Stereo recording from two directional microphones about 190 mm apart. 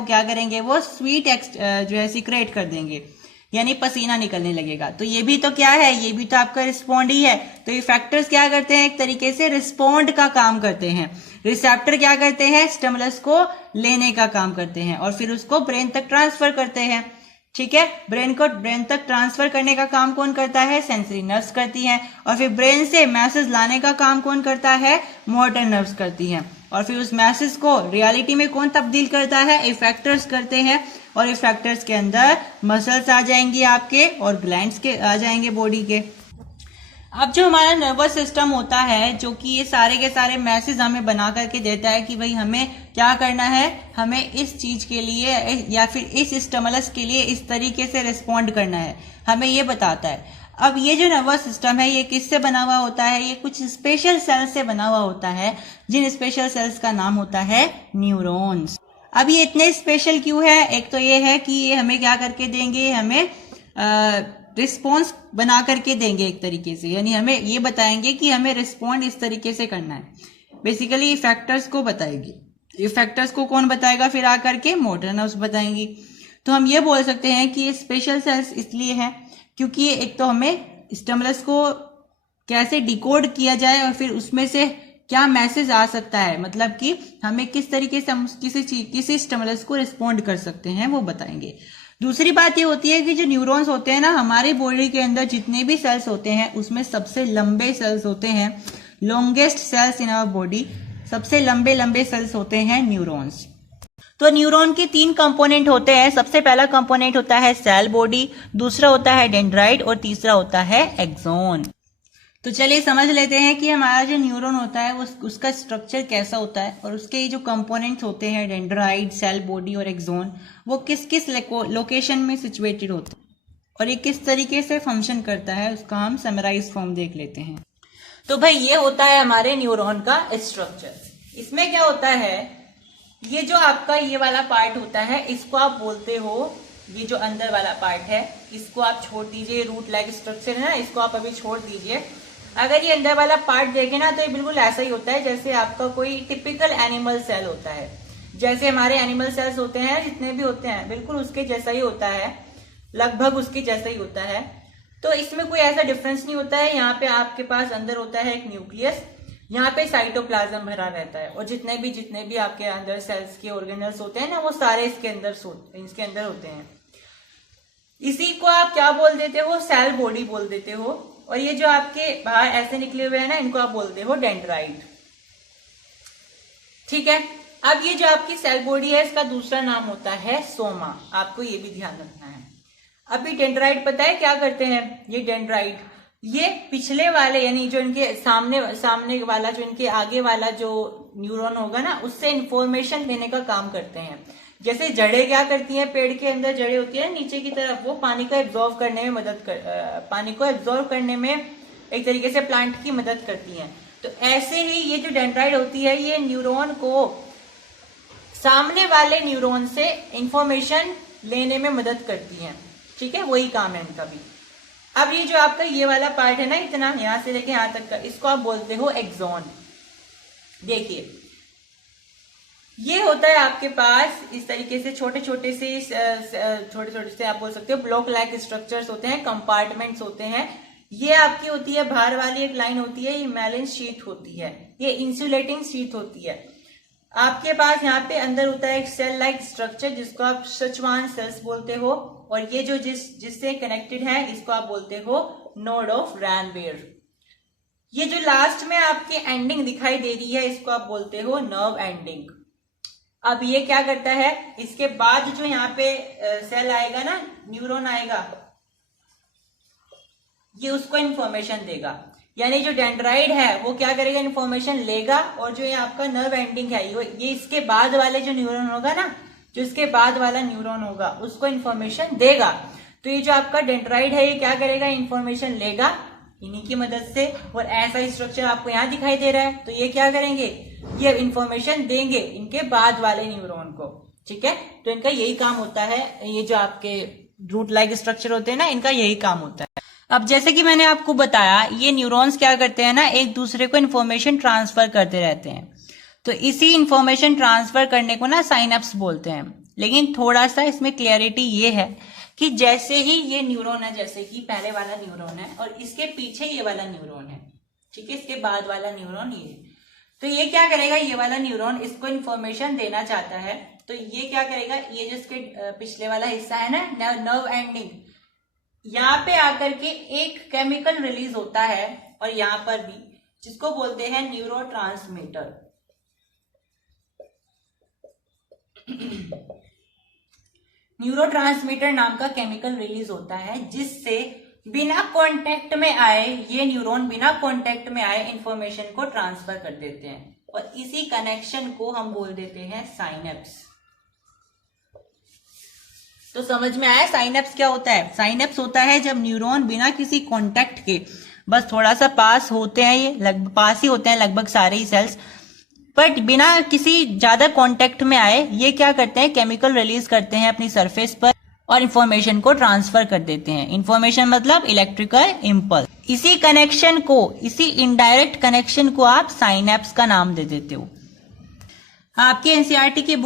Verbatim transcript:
क्या करेंगे, वो स्वीट जो है सीक्रेट कर देंगे, यानी पसीना निकलने लगेगा। तो ये भी तो क्या है, ये भी तो आपका रिस्पॉन्ड ही है। तो इफेक्टर्स क्या करते हैं, एक तरीके से रिस्पॉन्ड का काम करते हैं। रिसेप्टर क्या करते हैं, स्टिमुलस को लेने का काम करते हैं और फिर उसको ब्रेन तक ट्रांसफर करते हैं। ठीक है, ब्रेन को ब्रेन तक ट्रांसफर करने का काम कौन करता है, सेंसरी नर्व्स करती हैं। और फिर ब्रेन से मैसेज लाने का काम कौन करता है, मोटर नर्व्स करती हैं। और फिर उस मैसेज को रियलिटी में कौन तब्दील करता है, इफेक्टर्स करते हैं। और इफेक्टर्स के अंदर मसल्स आ जाएंगे आपके और ग्लैंड्स के आ जाएंगे बॉडी के। अब जो हमारा नर्वस सिस्टम होता है, जो कि ये सारे के सारे मैसेज हमें बना करके देता है कि भाई हमें क्या करना है, हमें इस चीज के लिए या फिर इस स्टिमुलस के लिए इस तरीके से रिस्पॉन्ड करना है, हमें ये बताता है। अब ये जो नर्वस सिस्टम है ये किससे बना हुआ होता है, ये कुछ स्पेशल सेल्स से बना हुआ होता है, जिन स्पेशल सेल्स का नाम होता है न्यूरॉन्स। अब ये इतने स्पेशल क्यों है, एक तो ये है कि ये हमें क्या करके देंगे, हमें रिस्पॉन्स बना करके देंगे एक तरीके से, यानी हमें ये बताएंगे कि हमें रिस्पॉन्ड इस तरीके से करना है। बेसिकली इफेक्टर्स को बताएगी। इफेक्टर्स को कौन बताएगा, फिर आकर के मोटर नर्व्स बताएंगी। तो हम ये बोल सकते हैं कि ये स्पेशल सेल्स इसलिए है क्योंकि एक तो हमें स्टिमुलस को कैसे डिकोड किया जाए और फिर उसमें से क्या मैसेज आ सकता है, मतलब कि हमें किस तरीके से हम किसी चीज किसी स्टिमुलस को रिस्पॉन्ड कर सकते हैं, वो बताएंगे। दूसरी बात ये होती है कि जो न्यूरॉन्स होते हैं ना, हमारी बॉडी के अंदर जितने भी सेल्स होते हैं उसमें सबसे लंबे सेल्स होते हैं, longest sales in our body, सबसे लंबे लंबे सेल्स होते हैं न्यूरॉन्स। तो न्यूरॉन के तीन कंपोनेंट होते हैं। सबसे पहला कंपोनेंट होता है सेल बॉडी, दूसरा होता है डेंड्राइट और तीसरा होता है एक्सॉन। तो चलिए समझ लेते हैं कि हमारा जो न्यूरॉन होता है वो उसका स्ट्रक्चर कैसा होता है और उसके जो कंपोनेंट्स होते हैं डेंड्राइट, सेल बॉडी और एक्सॉन, वो किस किस लोकेशन में सिचुएटेड होते हैं और ये किस तरीके से फंक्शन करता है, उसका हम समराइज फॉर्म देख लेते हैं। तो भाई ये होता है हमारे न्यूरॉन का स्ट्रक्चर। इसमें क्या होता है, ये जो आपका ये वाला पार्ट होता है इसको आप बोलते हो, ये जो अंदर वाला पार्ट है इसको आप छोड़ दीजिए, रूट लाइक स्ट्रक्चर है ना, इसको आप अभी छोड़ दीजिए। अगर ये अंदर वाला पार्ट देखें ना तो ये बिल्कुल ऐसा ही होता है जैसे आपका कोई टिपिकल एनिमल सेल होता है। जैसे हमारे एनिमल सेल्स होते हैं जितने भी होते हैं बिल्कुल उसके जैसा ही होता है, लगभग उसके जैसा ही होता है। तो इसमें कोई ऐसा डिफरेंस नहीं होता है। यहाँ पे आपके पास अंदर होता है एक न्यूक्लियस, यहाँ पे साइटोप्लाज्म भरा रहता है और जितने भी जितने भी आपके अंदर सेल्स के ऑर्गेनल्स होते हैं ना वो सारे इसके अंदर इसके अंदर होते हैं। इसी को आप क्या बोल देते हो, सेल बॉडी बोल देते हो। और ये जो आपके बाहर ऐसे निकले हुए हैं ना इनको आप बोलते हो डेंड्राइट। ठीक है, अब ये जो आपकी सेल बॉडी है इसका दूसरा नाम होता है सोमा, आपको ये भी ध्यान रखना है। अभी डेंड्राइट पता है क्या करते हैं, ये डेंड्राइट ये पिछले वाले यानी जो इनके सामने सामने वाला जो इनके आगे वाला जो न्यूरॉन होगा ना उससे इंफॉर्मेशन लेने का काम करते हैं। जैसे जड़ें क्या करती हैं, पेड़ के अंदर जड़ें होती है नीचे की तरफ, वो पानी को एब्जॉर्ब करने में मदद कर आ, पानी को एब्जॉर्ब करने में एक तरीके से प्लांट की मदद करती हैं। तो ऐसे ही ये जो डेंड्राइट होती है ये न्यूरॉन को सामने वाले न्यूरॉन से इंफॉर्मेशन लेने में मदद करती हैं। ठीक है, वही काम है इनका भी। अब ये जो आपका ये वाला पार्ट है ना, इतना यहां से लेके यहां तक का, इसको आप बोलते हो एक्सॉन। देखिए ये होता है आपके पास इस तरीके से छोटे छोटे से छोटे छोटे से आप बोल सकते हो ब्लॉक लाइक स्ट्रक्चर्स होते हैं, कंपार्टमेंट्स होते हैं। ये आपकी होती है बाहर वाली एक लाइन होती है, ये मैलिन शीट होती है, ये इंसुलेटिंग शीट होती है। आपके पास यहाँ पे अंदर होता है एक सेल लाइक स्ट्रक्चर जिसको आप सचवान सेल्स बोलते हो, और ये जो जिस जिससे कनेक्टेड है इसको आप बोलते हो नोड ऑफ रैनबेयर। ये जो लास्ट में आपकी एंडिंग दिखाई दे रही है इसको आप बोलते हो नर्व एंडिंग। अब ये क्या करता है, इसके बाद जो यहाँ पे सेल आएगा ना, न्यूरॉन आएगा, ये उसको इंफॉर्मेशन देगा। यानी जो डेंड्राइट है वो क्या करेगा, इंफॉर्मेशन लेगा, और जो ये आपका नर्व एंडिंग है ये इसके बाद वाले जो न्यूरॉन होगा ना, जो इसके बाद वाला न्यूरॉन होगा उसको इंफॉर्मेशन देगा। तो ये जो आपका डेंड्राइट है ये क्या करेगा, इंफॉर्मेशन लेगा इन्हीं की मदद से, और ऐसा स्ट्रक्चर आपको यहाँ दिखाई दे रहा है। तो ये क्या करेंगे, ये इंफॉर्मेशन देंगे इनके बाद वाले न्यूरॉन को। ठीक है, तो इनका यही काम होता है, ये जो आपके रूट लाइक स्ट्रक्चर होते हैं ना, इनका यही काम होता है। अब जैसे कि मैंने आपको बताया, ये न्यूरॉन्स क्या करते हैं ना, एक दूसरे को इन्फॉर्मेशन ट्रांसफर करते रहते हैं। तो इसी इंफॉर्मेशन ट्रांसफर करने को ना साइनैप्स बोलते हैं। लेकिन थोड़ा सा इसमें क्लियरिटी ये है कि जैसे ही ये न्यूरॉन है, जैसे कि पहले वाला न्यूरॉन है और इसके पीछे ये वाला न्यूरॉन है, ठीक है, इसके बाद वाला न्यूरॉन ये, तो ये क्या करेगा, ये वाला न्यूरॉन इसको इन्फॉर्मेशन देना चाहता है। तो ये क्या करेगा, ये जो इसके पिछले वाला हिस्सा है ना, नर्व एंडिंग, यहाँ पे आकर के एक केमिकल रिलीज होता है, और यहाँ पर भी, जिसको बोलते हैं न्यूरोट्रांसमीटर। न्यूरोट्रांसमीटर नाम का केमिकल रिलीज होता है, जिससे बिना कांटेक्ट में आए ये न्यूरॉन बिना कांटेक्ट में आए इंफॉर्मेशन को ट्रांसफर कर देते हैं, और इसी कनेक्शन को हम बोल देते हैं साइनेप्स। तो समझ में आया साइनेप्स क्या होता है? साइनेप्स होता है जब न्यूरॉन बिना किसी कांटेक्ट के, बस थोड़ा सा पास होते हैं, ये लगभग पास ही होते हैं लगभग सारे ही सेल्स, बट बिना किसी ज्यादा कांटेक्ट में आए ये क्या करते हैं, केमिकल रिलीज करते हैं अपनी सरफेस पर और इंफॉर्मेशन को ट्रांसफर कर देते हैं। इंफॉर्मेशन मतलब इलेक्ट्रिकल इंपल्स। इसी कनेक्शन को, इसी इनडायरेक्ट कनेक्शन को आप साइनेप्स का नाम दे देते हो। आपकी एनसीईआरटी की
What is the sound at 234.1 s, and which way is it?
A woman's voice, 20° right (ahead or behind).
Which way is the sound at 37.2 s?
Centre (ahead or behind).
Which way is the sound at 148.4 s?
15° right (ahead or behind).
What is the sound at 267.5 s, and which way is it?
A woman's voice, 10° right (ahead or behind).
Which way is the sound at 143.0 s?
15° right (ahead or behind).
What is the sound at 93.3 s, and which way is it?
Speech, 10° left (ahead or behind).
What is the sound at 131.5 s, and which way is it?
A woman's voice, 15° right (ahead or behind).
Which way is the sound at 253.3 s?
10° right (ahead or behind).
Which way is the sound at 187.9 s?
15° right (ahead or behind).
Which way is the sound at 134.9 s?
15° right (ahead or behind).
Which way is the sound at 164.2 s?
15° right (ahead or behind).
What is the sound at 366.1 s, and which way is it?
A woman's voice, 10° left (ahead or behind).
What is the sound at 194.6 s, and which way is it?
A woman's voice, 15° right (ahead or behind).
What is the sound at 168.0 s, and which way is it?
A woman's voice, 15° right (ahead or behind).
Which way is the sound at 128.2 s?
5° right (ahead or behind).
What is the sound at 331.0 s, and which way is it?
A woman's voice, 15° right (ahead or behind).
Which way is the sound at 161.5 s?
10° right (ahead or behind).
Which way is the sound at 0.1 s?
10° left (ahead or behind).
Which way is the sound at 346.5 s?
25° right (ahead or behind).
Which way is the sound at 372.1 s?
15° left (ahead or behind).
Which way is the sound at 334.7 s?
10° right (ahead or behind).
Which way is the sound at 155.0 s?
20° right (ahead or behind).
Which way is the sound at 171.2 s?
10° right (ahead or behind).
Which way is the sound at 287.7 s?
10° right (ahead or behind).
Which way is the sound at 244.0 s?
15° right (ahead or behind).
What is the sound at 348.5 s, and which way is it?
Speech, 10° left (ahead or behind).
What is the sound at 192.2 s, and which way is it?
A woman's voice, 15° right (ahead or behind).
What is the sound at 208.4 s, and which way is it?
A woman's voice, 15° right (ahead or behind).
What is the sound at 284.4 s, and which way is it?
A woman's voice, 20° right (ahead or behind).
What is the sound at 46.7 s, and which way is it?
A woman's voice, 10° left (ahead or behind).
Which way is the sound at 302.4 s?
10° right (ahead or behind).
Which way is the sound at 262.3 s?
15° right (ahead or behind).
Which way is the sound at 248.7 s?
15° right (ahead or behind).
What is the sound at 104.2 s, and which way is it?
Speech, 10° left (ahead or behind).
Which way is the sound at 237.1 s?
15° right (ahead or behind).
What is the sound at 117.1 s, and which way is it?
Speech, 5° left (ahead or behind).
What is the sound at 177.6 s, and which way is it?
A woman's voice, 20° right (ahead or behind).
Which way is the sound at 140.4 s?
15° right (ahead or behind).